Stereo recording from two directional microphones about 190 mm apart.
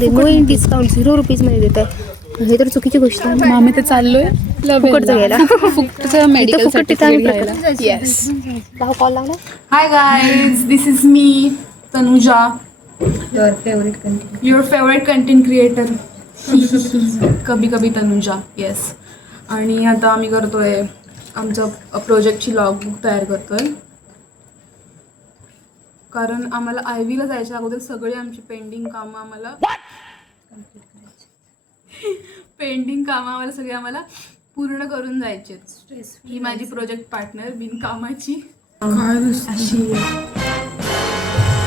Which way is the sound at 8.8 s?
35° left (ahead or behind).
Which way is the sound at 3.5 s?
20° right (ahead or behind).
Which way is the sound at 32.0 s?
10° right (ahead or behind).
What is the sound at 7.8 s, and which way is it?
Speech, 20° right (ahead or behind).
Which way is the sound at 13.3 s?
50° right (ahead or behind).